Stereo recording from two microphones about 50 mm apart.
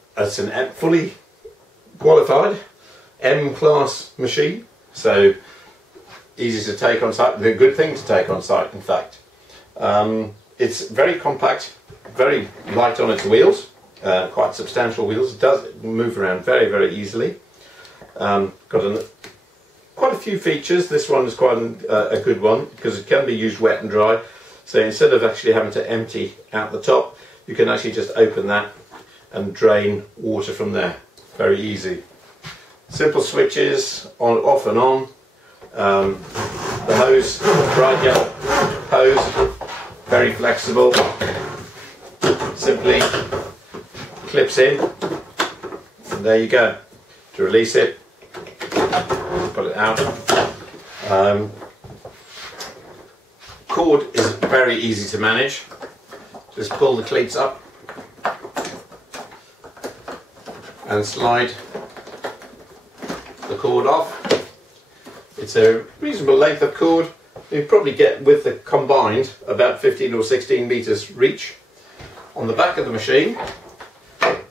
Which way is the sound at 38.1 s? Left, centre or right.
Centre.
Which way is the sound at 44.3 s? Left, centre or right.
Centre.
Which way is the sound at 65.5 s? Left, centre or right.
Centre.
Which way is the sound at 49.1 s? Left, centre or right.
Centre.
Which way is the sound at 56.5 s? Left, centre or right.
Centre.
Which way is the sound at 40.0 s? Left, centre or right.
Right.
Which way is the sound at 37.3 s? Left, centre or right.
Centre.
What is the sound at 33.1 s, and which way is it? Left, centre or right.
Speech, centre.